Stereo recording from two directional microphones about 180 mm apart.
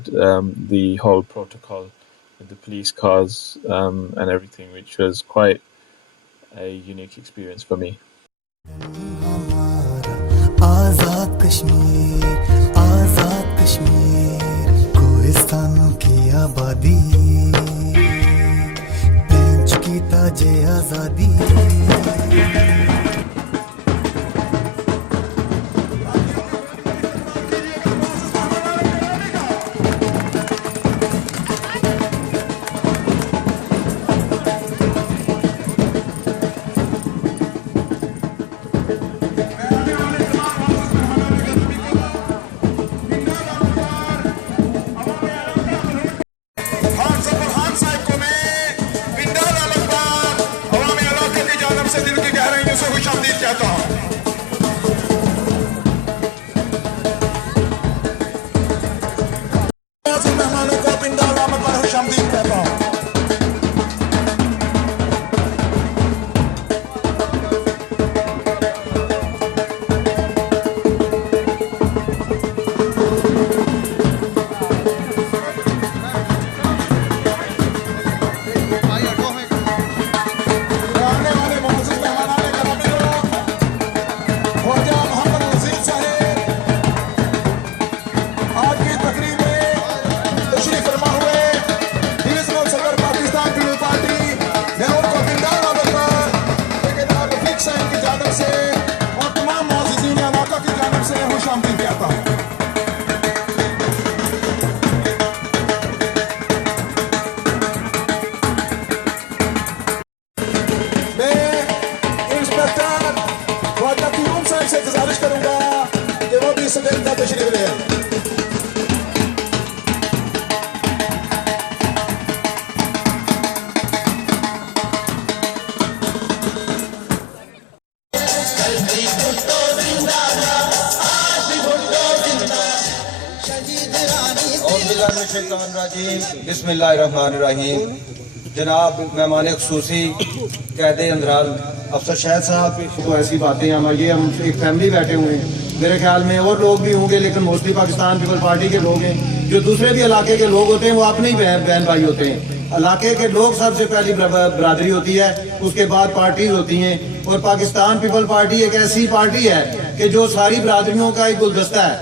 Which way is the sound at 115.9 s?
50° left (ahead or behind).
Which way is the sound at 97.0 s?
10° left (ahead or behind).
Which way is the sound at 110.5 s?
50° left (ahead or behind).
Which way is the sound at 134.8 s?
25° left (ahead or behind).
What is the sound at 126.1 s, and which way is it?
Music, 25° right (ahead or behind).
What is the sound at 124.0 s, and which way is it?
Music, centre (ahead or behind).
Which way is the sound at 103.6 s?
15° right (ahead or behind).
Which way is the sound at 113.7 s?
35° left (ahead or behind).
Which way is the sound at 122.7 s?
15° left (ahead or behind).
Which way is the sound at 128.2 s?
30° left (ahead or behind).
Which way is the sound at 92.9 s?
5° left (ahead or behind).